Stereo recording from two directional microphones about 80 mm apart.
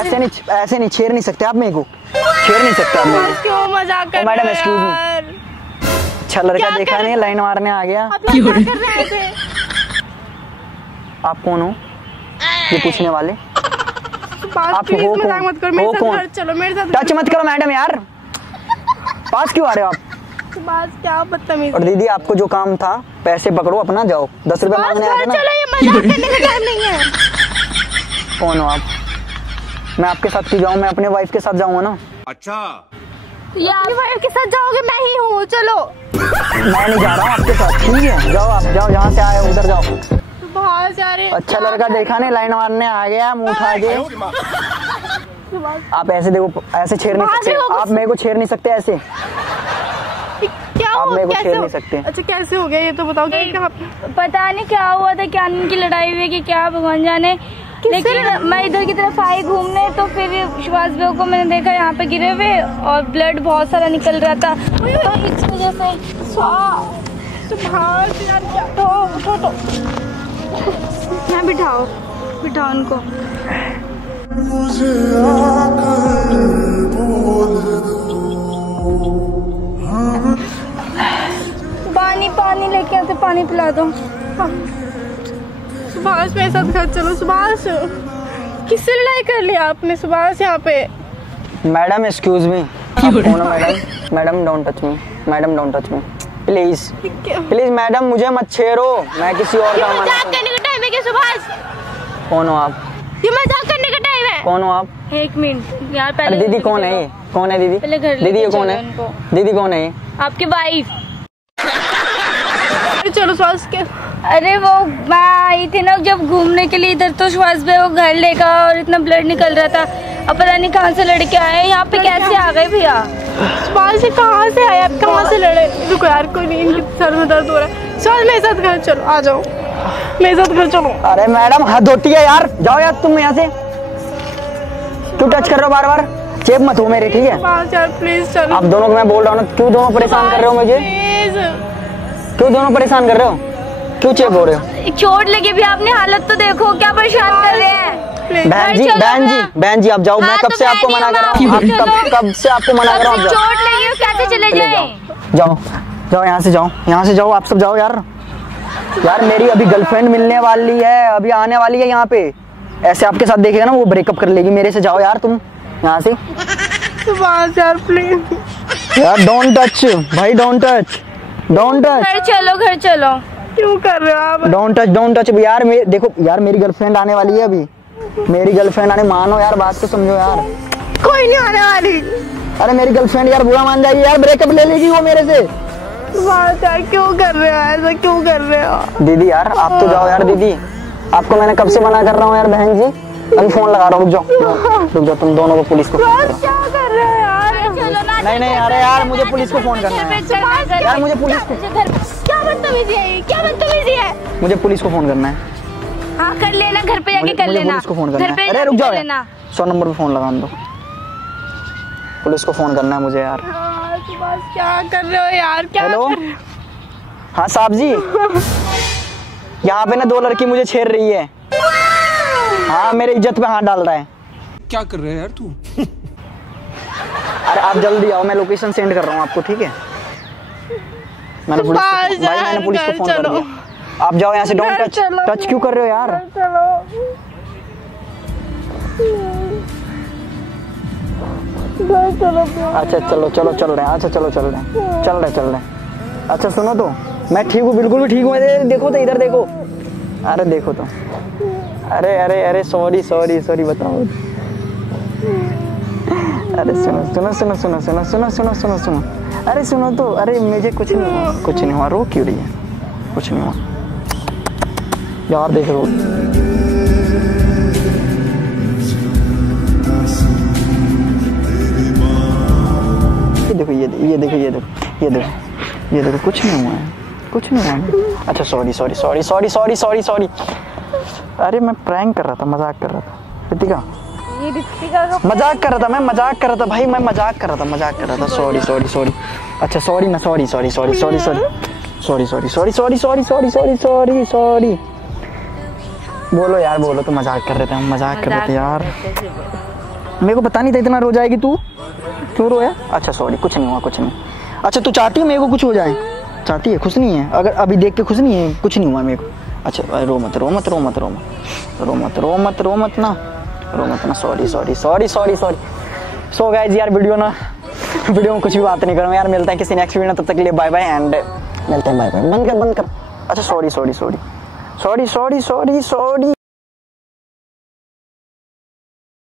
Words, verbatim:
ऐसे नहीं ऐसे नहीं छेड़ नहीं सकते आप मेरे को, छेड़ नहीं सकते आप मेरे को। क्यों मजाक कर रहे हो मैडम? Excuse me. अच्छा लड़का देखा नहीं, लाइन मारने आ गया। आप क्या कर रहे थे? आप कौन हो ये पूछने वाले? आप हो कौन? मत करो मेरे साथ, चलो मेरे साथ। टच मत करो मैडम यार, पास क्यों आ रहे हो आप? बात क्या बदतमीज। और दीदी आपको जो काम था पैसे पकड़ो अपना, जाओ। दस रुपए मांगने आए थे ना। चलो ये मजाक करने का टाइम नहीं है। कौन हो आप? मैं आपके साथ क्यों जाऊँ? मैं अपने वाइफ के साथ जाऊँगा ना। अच्छा ये आपकी वाइफ के साथ जाओगे? मैं ही हूँ, चलो। मैं नहीं जा रहा हूँ आपके साथ, ठीक है? जाओ आप, जाओ जहाँ से आए उधर जाओ। बाहर जा रहे। अच्छा लड़का देखा नहीं, लाइन मारने आ गया मुँह उठा के। आप ऐसे देखो, ऐसे छेड़ नहीं सकते आप मेरे को, छेड़ नहीं सकते ऐसे। क्या आप मेरे को छेड़ नहीं सकते। अच्छा कैसे हो गया ये तो बताओ। पता नहीं क्या हुआ था, क्या की लड़ाई हुई कि क्या भगवान जाने, लेकिन मैं इधर की तरफ आई घूमने तो फिर सुभाष भाई को मैंने देखा यहाँ पे गिरे हुए और ब्लड बहुत सारा निकल रहा था, तो इस वजह से। यहाँ बिठाओ बिठाओ उनको। पानी पानी लेके आते, पानी पिला दो। हाँ। सुभाष मेरे साथ घर चलो। सुभाष किससे लड़ाई कर लिया आपने सुभाष यहाँ पे? Madam excuse me. Madam madam don't touch me, madam don't touch me please please. Madam मुझे मत छेड़ो, मैं किसी और का मजाक करने का टाइम है क्या सुभाष? कौन हो आप? ये मजाक करने का टाइम है। कौन हो आप? एक मिनट यार पहले। दीदी कौन है ये? कौन है दीदी? दीदी ये कौन है? दीदी कौन है ये? आपकी वाइफ। चलो सुभाष के। अरे वो मैं आई थी ना जब घूमने के लिए इधर, तो सुभाष भाई वो घर लेगा और इतना ब्लड निकल रहा था। अब पता नहीं कहाँ से लड़के आए यहाँ पे, कैसे आ गए भैया? सुभाष जी कहाँ से आए आप? कहाँ से लड़े? रुको यार कोई नहीं, इनके सर में दर्द हो रहा है। सुभाष मेरे साथ घर चलो, आ जाओ मेरे साथ घर चलो। अरे मैडम हद होती है यार, जाओ यार तुम यहाँ से। क्यों टच कर रहे हो बार बार? चेप मत हो मेरे, ठीक है? यार प्लीज चलो। आप दोनों को मैं बोल रहा हूँ ना, क्यों दोनों परेशान कर रहे हो मुझे? क्यों दोनों परेशान कर रहे हो? क्यों चेप हो रहे हो? चोट लगी भी, आपने हालत तो देखो, क्या परेशान कर रहे हैं। बहन जी बहन जी बहन जी आप जाओ। मैं कब से आपको मना कर रहा हूँ, कब से आपको मना कर रहा हूँ। चोट लगी है, कैसे चले जाएं? जाओ जाओ यहाँ से, जाओ यहाँ से, जाओ आप सब जाओ यार। यार मेरी अभी गर्लफ्रेंड मिलने वाली है, अभी आने वाली है यहाँ पे। ऐसे आपके साथ देखेगा ना वो ब्रेकअप कर लेगी मेरे से। जाओ यार तुम यहाँ से। यार प्लीज यार डोंट टच भाई, डोंट टच डोंट टच। घर चलो घर चलो। क्यों कर रहे हो आप? डोंट टच डोंट टच यार। देखो यार मेरी गर्लफ्रेंड आने वाली है अभी। मेरी गर्लफ्रेंड आने, मानो यार बात को समझो यार। कोई नहीं आने वाली। अरे मेरी गर्लफ्रेंड यार बुरा मान जाएगी यार, ब्रेकअप ले लेगी वो मेरे से। बात यार क्यों कर रहे हो ऐसा, क्यों कर रहे हो? दीदी यार आप तो जाओ यार। दीदी आपको मैंने कब से मना कर रहा हूँ यार। बहन जी अभी फोन लगा रहा हूँ, रुक जाओ रुक जाओ, तुम दोनों को पुलिस को। क्या कर रहे हो यार? नहीं नहीं अरे यार मुझे पुलिस को फोन करना है यार, मुझे पुलिस को। क्या बदतमीजी है, क्या बदतमीजी है? मुझे पुलिस को फोन करना है। हाँ कर लेना, घर पे जाके कर लेना। पुलिस को फोन करना है। अरे रुक जाओ, सौ नंबर पे फोन लगा दो, पुलिस को फोन करना है मुझे यार। क्या कर रहे हो यार, क्या हेलो कर रहे हो? हाँ साहब जी, यहाँ पे ना दो लड़की मुझे छेड़ रही है। हाँ मेरे इज्जत पे हाथ डाल रहा है। क्या कर रहे हैं यार तू? अरे आप जल्दी आओ, मैं लोकेशन सेंड कर रहा हूँ आपको, ठीक है? मैंने पुलिस को, भाई मैंने पुलिस को फोन कर दिया। आप जाओ यहाँ से, डोंट टच। टच क्यों कर रहे हो यार? अच्छा चलो चलो चल रहे हैं। अच्छा चलो चल रहे हैं, चल रहे चल रहे। अच्छा सुनो तो, मैं ठीक हूँ, बिल्कुल भी ठीक हूँ। देखो तो इधर देखो, अरे देखो तो। अरे अरे अरे सॉरी सॉरी सॉरी बताओ। अरे सुनो सुनो सुनो सुनो सुनो सुनो सुनो सुनो सुनो अरे सुनो तो। अरे मुझे कुछ नहीं हुआ, कुछ नहीं हुआ। रो क्यों रही है? कुछ नहीं हुआ यार, देख रो। ये देखो ये ये देखो ये देखो ये देखो ये देखो कुछ नहीं हुआ है, कुछ नहीं हुआ। अच्छा sorry sorry sorry sorry sorry sorry sorry अरे मैं प्रैंक कर रहा था, मजाक कर रहा था। रितिका ये रितिका का मजाक कर रहा था, मैं मजाक कर रहा था भाई, मैं मजाक कर रहा था, मजाक कर रहा था। सॉरी सॉरी सॉरी अच्छा सॉरी मैं sorry sorry sorry sorry sorry sorry sorry sorry sorry sorry sorry sorry sorry sorry बोलो यार, बोलो तो। मजाक कर रहे थे हम, मजाक कर रहे थे यार। मेरे को पता नहीं था इतना रो जाएगी तू। क्यों रोया? अच्छा सॉरी, कुछ नहीं हुआ, कुछ नहीं। अच्छा तू चाहती है मेरे को कुछ हो जाए? चाहती है? खुश नहीं है? अगर अभी देख के खुश नहीं है? कुछ नहीं हुआ मेरे को। अच्छा रो मत रो मत रो मत रो मत रो मत रो मत रो मत ना रो मत ना। Sorry sorry sorry sorry sorry so guys यार वीडियो ना वीडियो में कुछ भी बात नहीं करूँगा यार। मिलता है किसी नेक्स्ट वीडियो में, तब तक के लिए बाय बाय एंड मिलते हैं। Bye bye. बंद कर बंद कर। अच्छा sorry sorry sorry sorry sorry sorry sorry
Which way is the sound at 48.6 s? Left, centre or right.
Right.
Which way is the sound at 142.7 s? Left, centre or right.
Centre.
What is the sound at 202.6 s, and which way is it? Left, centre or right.
Speech, right.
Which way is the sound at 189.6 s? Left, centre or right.
Centre.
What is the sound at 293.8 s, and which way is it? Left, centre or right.
Music, centre.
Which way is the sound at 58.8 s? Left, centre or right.
Centre.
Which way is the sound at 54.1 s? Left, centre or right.
Centre.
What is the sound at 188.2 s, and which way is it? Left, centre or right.
Speech, left.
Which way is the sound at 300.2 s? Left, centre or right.
Centre.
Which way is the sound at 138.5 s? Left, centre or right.
Left.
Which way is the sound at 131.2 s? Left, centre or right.
Right.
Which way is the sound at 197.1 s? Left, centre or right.
Centre.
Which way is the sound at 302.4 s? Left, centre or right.
Centre.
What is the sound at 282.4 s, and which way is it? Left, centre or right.
Speech, right.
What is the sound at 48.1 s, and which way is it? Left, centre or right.
Speech, right.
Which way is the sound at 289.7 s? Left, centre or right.
Left.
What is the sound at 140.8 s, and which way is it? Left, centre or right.
Speech, centre.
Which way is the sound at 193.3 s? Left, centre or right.
Left.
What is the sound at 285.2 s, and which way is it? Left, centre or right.
A man's voice, centre.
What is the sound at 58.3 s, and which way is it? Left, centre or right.
A woman's voice, centre.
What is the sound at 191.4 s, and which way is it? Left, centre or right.
Speech, left.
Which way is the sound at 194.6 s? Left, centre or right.
Right.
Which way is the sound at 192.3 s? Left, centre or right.
Left.